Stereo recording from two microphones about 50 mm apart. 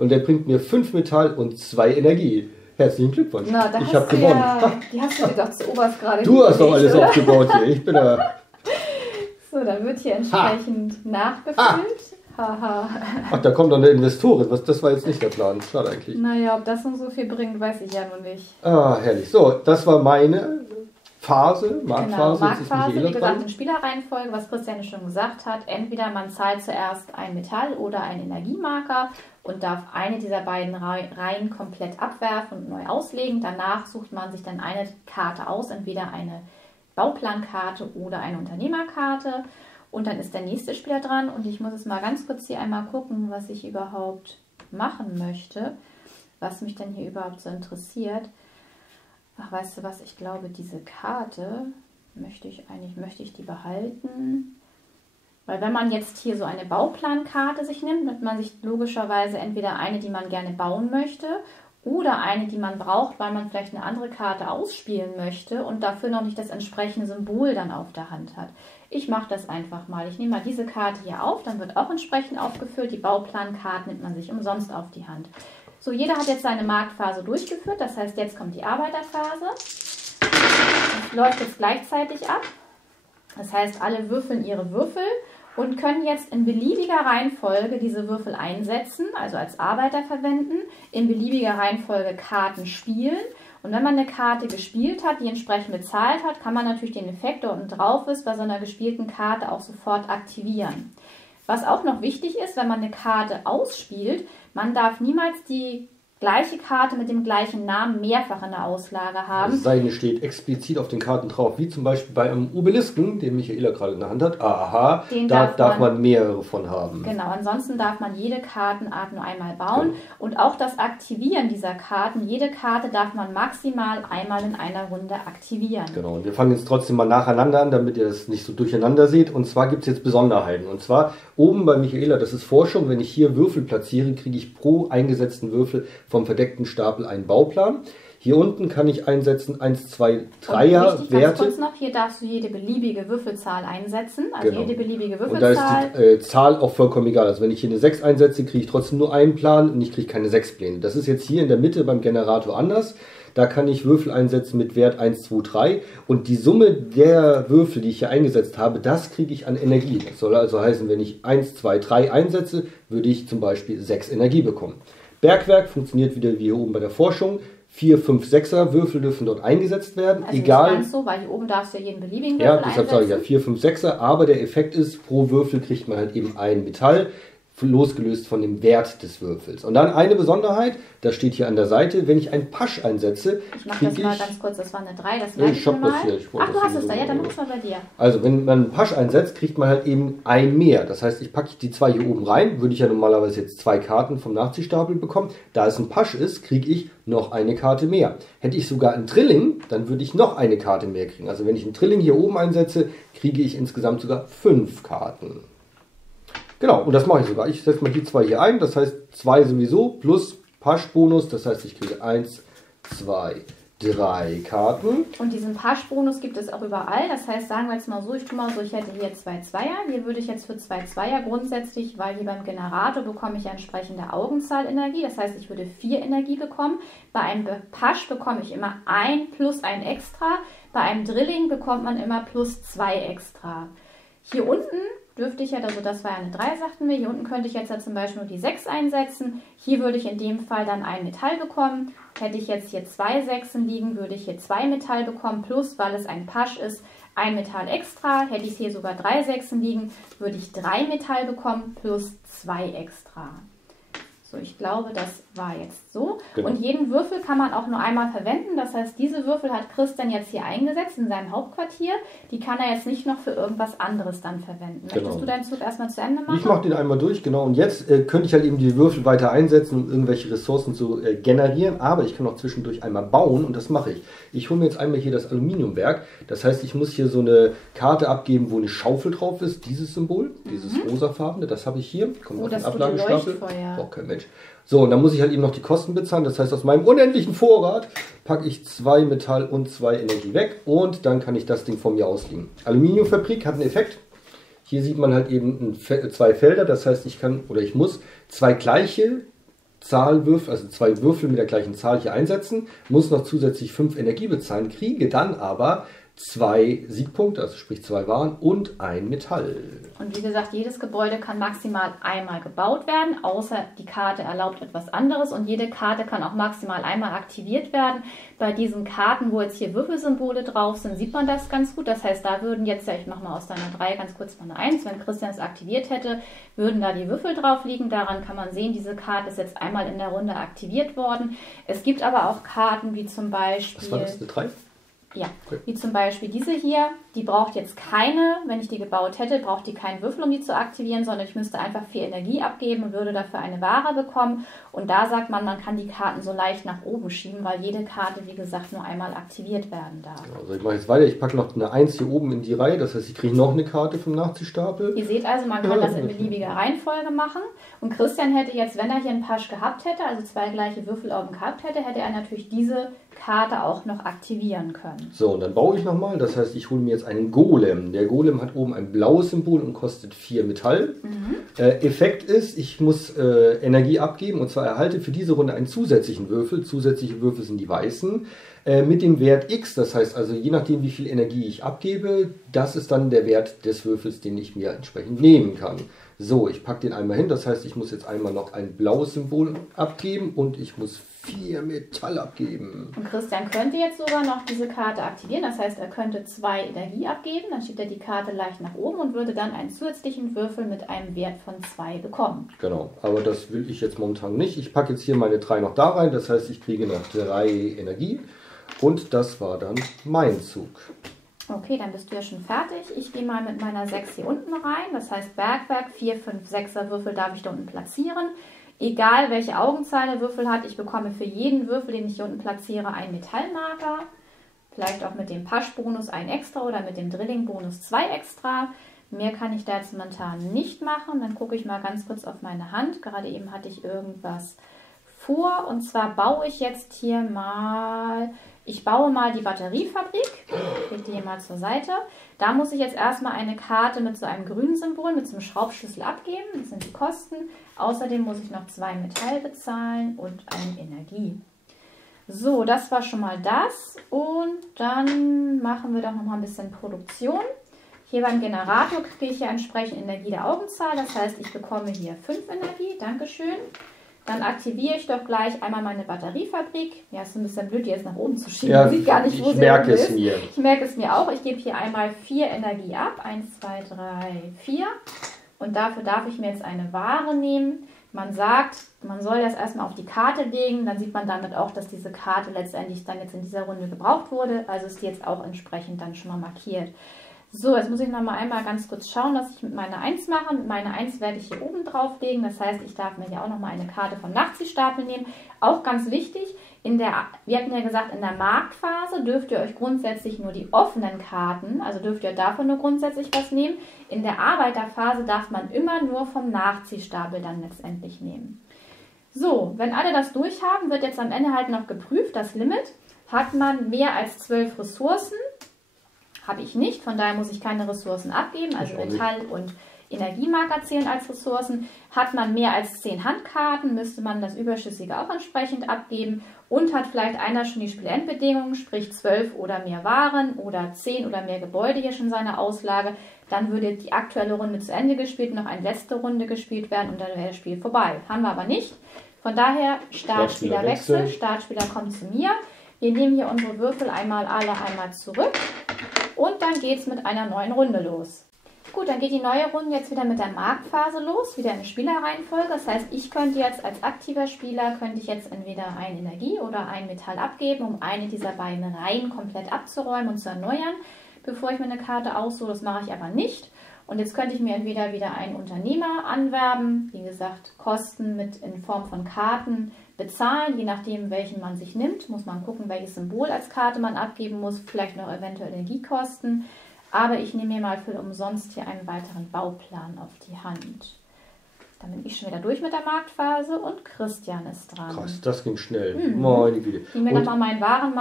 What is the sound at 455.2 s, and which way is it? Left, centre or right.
A woman's voice, centre.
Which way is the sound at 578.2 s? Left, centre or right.
Left.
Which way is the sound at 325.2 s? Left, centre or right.
Left.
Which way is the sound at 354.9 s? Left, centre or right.
Left.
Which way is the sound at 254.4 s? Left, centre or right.
Left.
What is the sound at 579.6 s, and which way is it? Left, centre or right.
Speech, left.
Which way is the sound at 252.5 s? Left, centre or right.
Left.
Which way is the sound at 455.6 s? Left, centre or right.
Left.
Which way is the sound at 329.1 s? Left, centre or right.
Left.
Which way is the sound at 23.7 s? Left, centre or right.
Left.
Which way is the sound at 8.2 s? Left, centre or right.
Centre.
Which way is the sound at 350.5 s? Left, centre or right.
Centre.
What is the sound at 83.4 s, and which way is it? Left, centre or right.
A woman's voice, left.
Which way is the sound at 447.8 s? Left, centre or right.
Left.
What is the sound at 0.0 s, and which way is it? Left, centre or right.
Speech, centre.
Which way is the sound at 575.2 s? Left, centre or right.
Left.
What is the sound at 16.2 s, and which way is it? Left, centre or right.
Speech, left.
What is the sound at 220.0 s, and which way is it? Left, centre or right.
A woman's voice, left.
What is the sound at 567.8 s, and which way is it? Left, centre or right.
Speech, left.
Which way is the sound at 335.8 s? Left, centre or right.
Left.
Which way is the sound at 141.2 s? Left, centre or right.
Centre.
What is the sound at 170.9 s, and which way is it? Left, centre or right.
A woman's voice, left.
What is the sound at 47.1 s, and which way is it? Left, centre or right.
A woman's voice, left.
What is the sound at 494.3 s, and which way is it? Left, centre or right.
A woman's voice, left.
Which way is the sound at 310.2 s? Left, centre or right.
Left.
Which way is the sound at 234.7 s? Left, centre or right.
Left.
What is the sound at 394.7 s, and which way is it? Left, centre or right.
A woman's voice, left.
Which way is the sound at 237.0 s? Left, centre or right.
Left.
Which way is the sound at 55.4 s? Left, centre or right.
Left.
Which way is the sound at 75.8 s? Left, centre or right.
Left.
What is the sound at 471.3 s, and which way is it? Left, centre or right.
A woman's voice, left.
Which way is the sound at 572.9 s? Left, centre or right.
Left.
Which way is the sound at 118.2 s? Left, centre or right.
Left.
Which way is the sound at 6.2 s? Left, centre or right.
Centre.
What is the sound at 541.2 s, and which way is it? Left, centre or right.
A woman's voice, left.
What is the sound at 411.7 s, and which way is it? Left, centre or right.
A woman's voice, left.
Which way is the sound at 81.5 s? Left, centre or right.
Left.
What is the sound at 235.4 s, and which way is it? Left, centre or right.
A woman's voice, left.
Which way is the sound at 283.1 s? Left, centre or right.
Left.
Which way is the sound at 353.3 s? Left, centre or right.
Centre.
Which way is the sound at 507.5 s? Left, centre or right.
Left.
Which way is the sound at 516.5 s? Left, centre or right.
Left.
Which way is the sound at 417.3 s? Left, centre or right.
Left.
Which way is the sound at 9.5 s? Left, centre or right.
Left.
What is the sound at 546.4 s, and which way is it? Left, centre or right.
A woman's voice, left.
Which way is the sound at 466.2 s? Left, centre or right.
Left.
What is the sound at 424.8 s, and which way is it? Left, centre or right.
Speech, left.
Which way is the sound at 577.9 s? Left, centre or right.
Left.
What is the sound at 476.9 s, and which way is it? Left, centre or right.
Speech, centre.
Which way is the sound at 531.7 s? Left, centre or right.
Left.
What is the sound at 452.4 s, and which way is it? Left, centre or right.
Speech, left.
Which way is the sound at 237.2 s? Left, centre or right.
Left.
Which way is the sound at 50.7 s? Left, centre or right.
Left.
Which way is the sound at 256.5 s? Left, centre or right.
Left.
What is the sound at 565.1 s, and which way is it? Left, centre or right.
Speech, left.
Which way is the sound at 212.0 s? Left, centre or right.
Centre.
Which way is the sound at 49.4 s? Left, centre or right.
Left.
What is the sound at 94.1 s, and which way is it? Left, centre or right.
A woman's voice, left.